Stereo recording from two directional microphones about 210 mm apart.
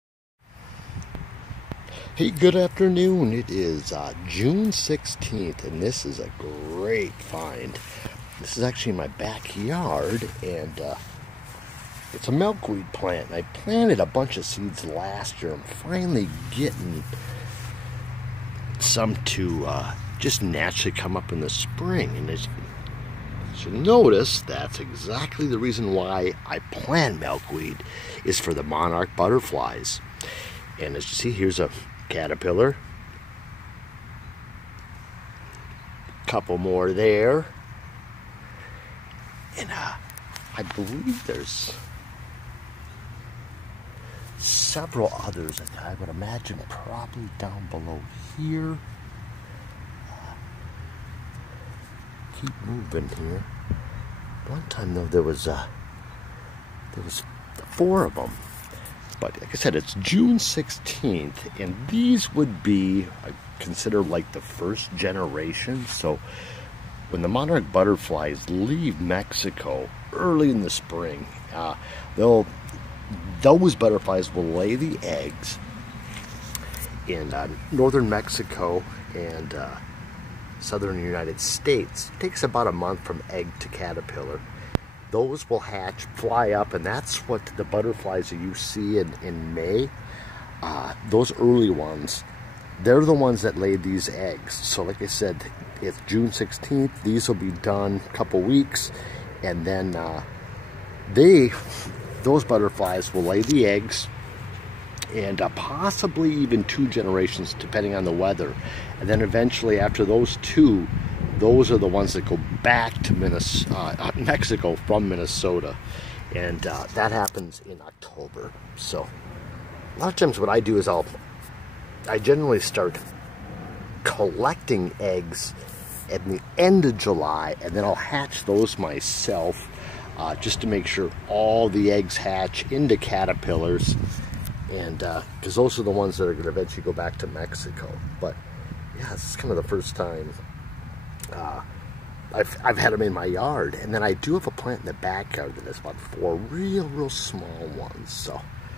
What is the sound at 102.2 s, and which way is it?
Speech, 15° left (ahead or behind).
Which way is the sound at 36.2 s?
Centre (ahead or behind).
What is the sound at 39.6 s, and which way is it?
Speech, centre (ahead or behind).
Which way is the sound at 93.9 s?
25° left (ahead or behind).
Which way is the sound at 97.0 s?
10° left (ahead or behind).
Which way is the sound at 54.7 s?
15° left (ahead or behind).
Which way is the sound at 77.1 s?
5° left (ahead or behind).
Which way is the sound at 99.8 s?
20° left (ahead or behind).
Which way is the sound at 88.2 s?
15° left (ahead or behind).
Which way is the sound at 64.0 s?
5° right (ahead or behind).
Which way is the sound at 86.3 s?
Centre (ahead or behind).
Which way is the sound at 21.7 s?
5° left (ahead or behind).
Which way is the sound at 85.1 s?
15° left (ahead or behind).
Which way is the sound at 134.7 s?
20° left (ahead or behind).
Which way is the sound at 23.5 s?
Centre (ahead or behind).